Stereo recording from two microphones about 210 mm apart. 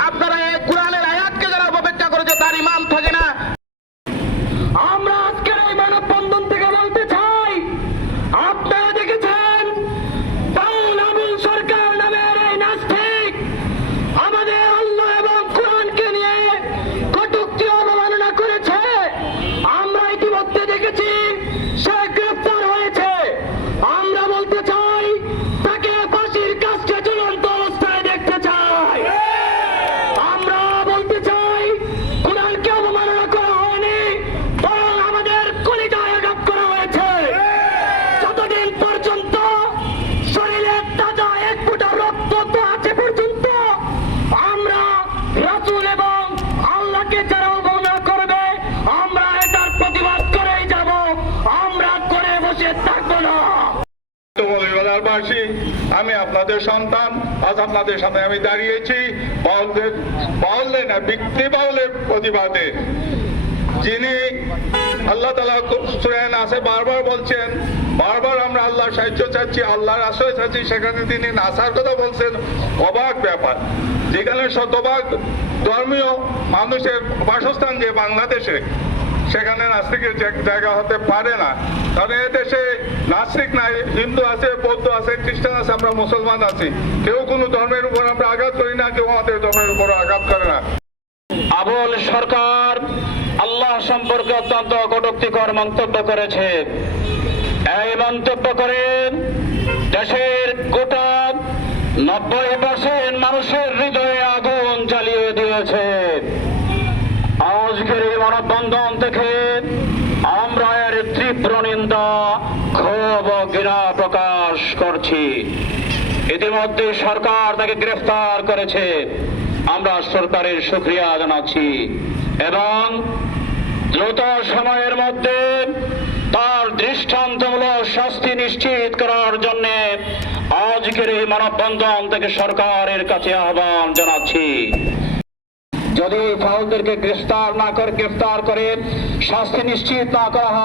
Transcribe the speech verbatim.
আপনারা এই কোরআনের আয়াতকে যারা অপব্যাখ্যা করেছে তার ঈমান থাকে না। আমরা আজকের এই মানববন্ধন থেকে বলতে চাই, আপনারা দেখেছেন আবুল সরকার নামের এই নাস্তিক আমাদের আল্লাহ এবং কোরআনকে নিয়ে কটূক্তি অবমাননা করেছে। আমরা ইতিমধ্যে দেখেছি সে গ্রেফতার হয়েছে। আমরা বলতে চাই তাকে ফাঁসির কাস্টে ঝুলন্ত অবস্থায় দেখতে চাই। আমরা বলতে চাই কোরআনকে অবমাননা করা হয়নি, বরং আমাদের কলিজায় আঘাত করা হয়েছে। যতদিন পর্যন্ত শরীরের তাজা এক ফোঁটা রক্ত তো আছে পর্যন্ত আমরা রাসূল এবং আল্লাহকে যারা অবমাননা করবে আমরা এটার প্রতিবাদ করেই যাব। আমরা করে বসে থাকবো না। আমি আপনাদের সন্তান, আজ আপনাদের সামনে আমি দাঁড়িয়েছি বাউলদের বাউলদের না ব্যক্তি বাউলের প্রতিবাদে, যিনি আল্লাহ তাআলা সূরা নাসে বারবার বলছেন, বারবার আমরা আল্লাহর সাহায্য চাচ্ছি, আল্লাহর আশ্রয় চাচ্ছি, সেখানে তিনি নাসার কথা বলছেন। অবাক ব্যাপার, যেখানে শতভাগ ধর্মীয় মানুষের বাসস্থান যে বাংলাদেশে, সেখানে নাস্তিকের জায়গা হতে পারে না। কারণ এ দেশে নাস্তিক নাই, হিন্দু আছে, বৌদ্ধ আছে, খ্রিস্টান আছে, আমরা মুসলমান আছি। কেউ কোনো ধর্মের উপর আমরা আঘাত করি না, কেউ আমাদের ধর্মের উপর আঘাত করে না। আবুল সরকার আল্লাহ সম্পর্কে অত্যন্ত কটূক্তিকর মন্তব্য করেছে। এই মন্তব্য করেন দেশের গোটা নব্বই পার্সেন্ট মানুষের হৃদয়ে আগুন জ্বালিয়ে দিয়েছে। আজকের এই মানববন্ধন থেকে আমরা এর তীব্র নিন্দা, ক্ষোভ ও ঘৃণা প্রকাশ করছি। ইতিমধ্যে সরকার তাকে গ্রেফতার করেছে, আমরা সরকারের শুকরিয়া জানাচ্ছি এবং দ্রুত সময়ের মধ্যে তার দৃষ্টান্তমূলক শাস্তি নিশ্চিত করার জন্য আজকের এই মানববন্ধন থেকে সরকারের কাছে আহ্বান জানাচ্ছি। যদি ফাউলদেরকে গ্রেফতার না করে গ্রেফতার করে শাস্তি নিশ্চিত না করা হয়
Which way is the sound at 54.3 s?
60° left (ahead or behind).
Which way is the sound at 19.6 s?
60° left (ahead or behind).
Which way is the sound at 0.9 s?
65° left (ahead or behind).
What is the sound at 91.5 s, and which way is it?
A man's voice, 55° left (ahead or behind).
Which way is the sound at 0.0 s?
65° left (ahead or behind).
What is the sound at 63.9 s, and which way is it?
A man's voice, 60° left (ahead or behind).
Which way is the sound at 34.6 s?
60° left (ahead or behind).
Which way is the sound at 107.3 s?
60° left (ahead or behind).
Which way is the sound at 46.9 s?
60° left (ahead or behind).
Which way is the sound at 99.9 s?
55° left (ahead or behind).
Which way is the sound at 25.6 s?
60° left (ahead or behind).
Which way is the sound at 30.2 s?
60° left (ahead or behind).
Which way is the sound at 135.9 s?
55° left (ahead or behind).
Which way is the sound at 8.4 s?
60° left (ahead or behind).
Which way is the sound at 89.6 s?
45° left (ahead or behind).